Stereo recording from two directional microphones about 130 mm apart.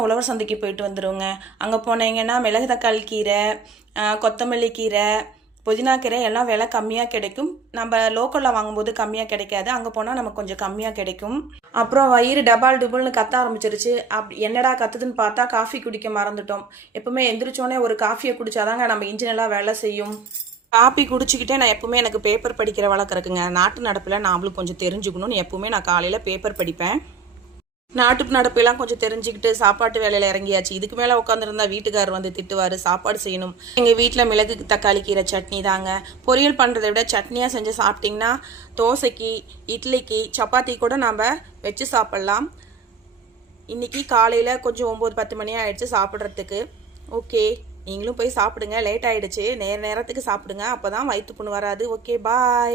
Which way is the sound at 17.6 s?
20° right (ahead or behind).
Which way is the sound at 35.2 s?
30° right (ahead or behind).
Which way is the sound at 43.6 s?
30° right (ahead or behind).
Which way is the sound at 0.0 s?
10° right (ahead or behind).